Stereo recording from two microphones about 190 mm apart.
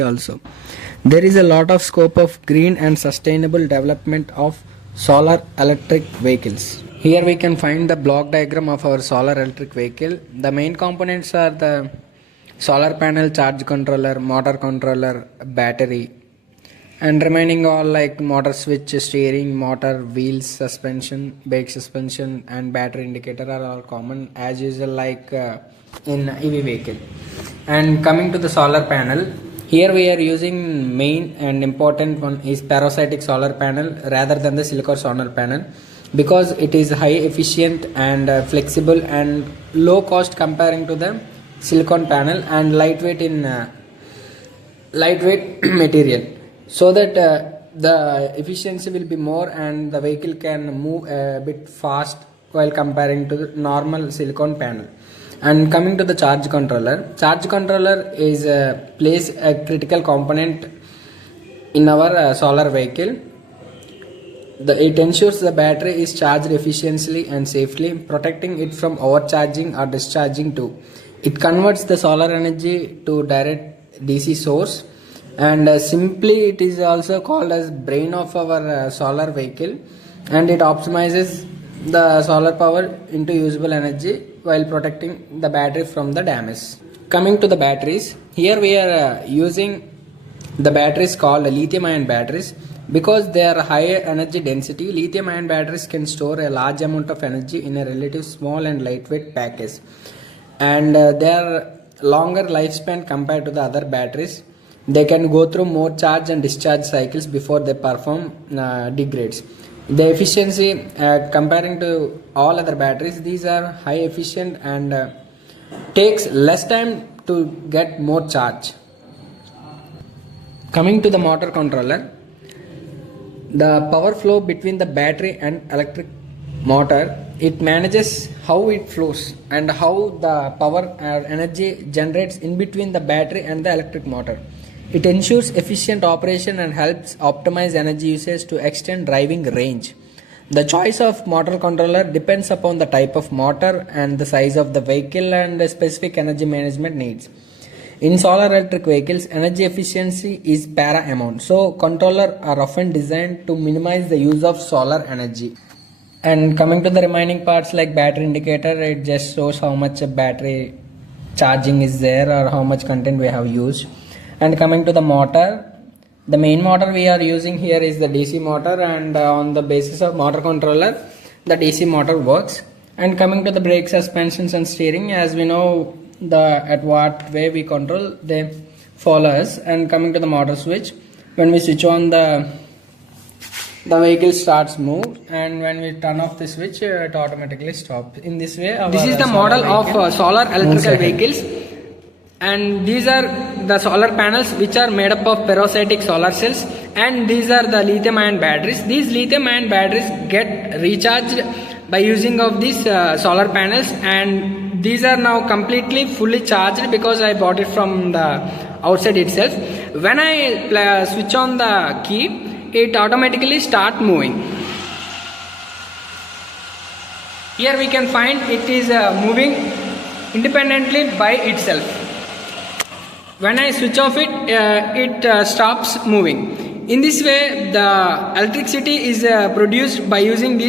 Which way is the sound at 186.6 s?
50° right (ahead or behind).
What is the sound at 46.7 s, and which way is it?
Speech, 25° right (ahead or behind).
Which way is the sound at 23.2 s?
40° right (ahead or behind).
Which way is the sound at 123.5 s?
55° right (ahead or behind).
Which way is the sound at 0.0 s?
60° right (ahead or behind).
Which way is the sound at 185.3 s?
35° right (ahead or behind).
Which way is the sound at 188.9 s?
5° right (ahead or behind).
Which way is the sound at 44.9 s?
20° right (ahead or behind).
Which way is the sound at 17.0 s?
50° right (ahead or behind).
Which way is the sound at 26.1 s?
10° right (ahead or behind).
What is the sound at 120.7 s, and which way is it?
Speech, 35° right (ahead or behind).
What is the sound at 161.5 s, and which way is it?
A man's voice, 35° right (ahead or behind).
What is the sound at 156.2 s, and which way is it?
Speech, 35° right (ahead or behind).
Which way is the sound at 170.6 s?
50° right (ahead or behind).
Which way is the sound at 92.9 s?
30° right (ahead or behind).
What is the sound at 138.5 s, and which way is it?
Speech, 40° right (ahead or behind).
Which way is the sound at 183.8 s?
30° right (ahead or behind).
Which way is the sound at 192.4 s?
5° right (ahead or behind).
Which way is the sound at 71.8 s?
30° right (ahead or behind).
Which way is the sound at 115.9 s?
25° right (ahead or behind).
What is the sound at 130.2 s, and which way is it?
Speech, 30° right (ahead or behind).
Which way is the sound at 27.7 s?
5° right (ahead or behind).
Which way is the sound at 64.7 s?
30° right (ahead or behind).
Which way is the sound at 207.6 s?
5° right (ahead or behind).